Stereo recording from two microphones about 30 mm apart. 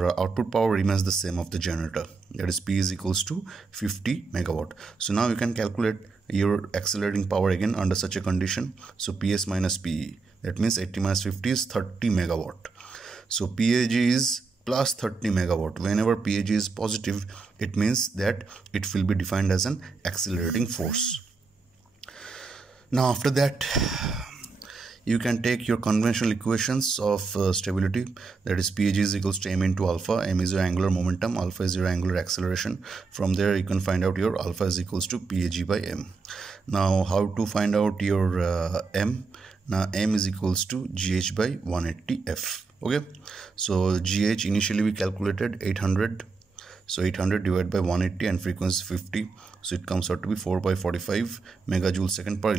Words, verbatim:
output power remains the same of the generator, that is P is equals to fifty megawatt. So now you can calculate your accelerating power again under such a condition. So P S minus P E, that means eighty minus fifty is thirty megawatt. So P A G is plus thirty megawatt. Whenever P A G is positive, it means that it will be defined as an accelerating force. Now after that, you can take your conventional equations of uh, stability, that is P A G is equals to m into alpha. M is your angular momentum, alpha is your angular acceleration. From there you can find out your alpha is equals to P A G by m. Now how to find out your uh, m? Now m is equals to G H by one eighty F. Okay, so G H initially we calculated eight hundred, so eight hundred divided by one eighty and frequency fifty, so it comes out to be four by forty-five megajoules second per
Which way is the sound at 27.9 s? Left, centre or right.
Centre.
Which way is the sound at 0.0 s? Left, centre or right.
Centre.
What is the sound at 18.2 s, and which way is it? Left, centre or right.
Speech, centre.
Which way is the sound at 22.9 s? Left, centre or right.
Centre.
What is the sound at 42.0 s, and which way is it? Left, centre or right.
Speech, centre.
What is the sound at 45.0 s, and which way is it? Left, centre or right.
Speech, centre.